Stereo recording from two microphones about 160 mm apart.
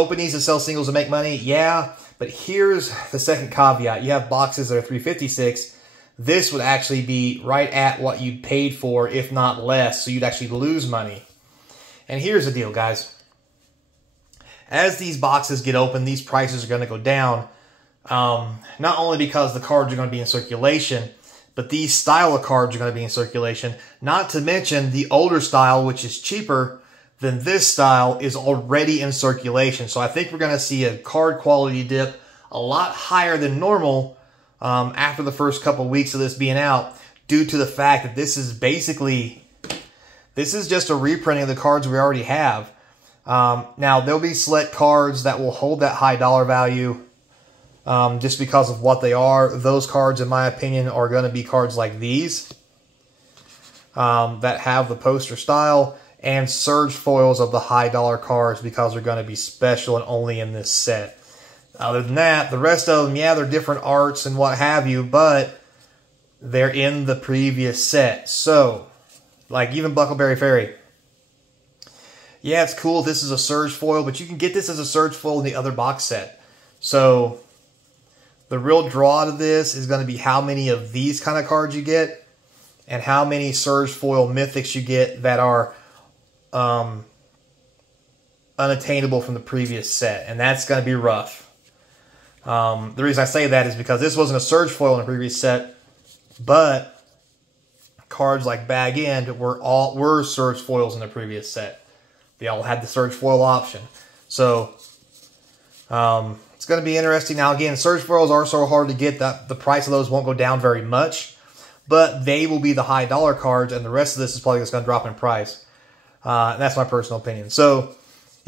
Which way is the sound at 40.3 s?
5° right (ahead or behind).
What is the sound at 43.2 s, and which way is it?
Speech, 15° right (ahead or behind).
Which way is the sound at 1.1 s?
10° right (ahead or behind).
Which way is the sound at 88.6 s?
5° right (ahead or behind).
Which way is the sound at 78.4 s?
5° right (ahead or behind).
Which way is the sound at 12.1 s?
5° right (ahead or behind).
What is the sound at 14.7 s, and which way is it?
Speech, centre (ahead or behind).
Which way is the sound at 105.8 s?
Centre (ahead or behind).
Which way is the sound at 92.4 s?
Centre (ahead or behind).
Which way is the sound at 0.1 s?
5° right (ahead or behind).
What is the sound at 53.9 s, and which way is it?
Speech, 5° right (ahead or behind).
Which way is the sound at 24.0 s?
5° right (ahead or behind).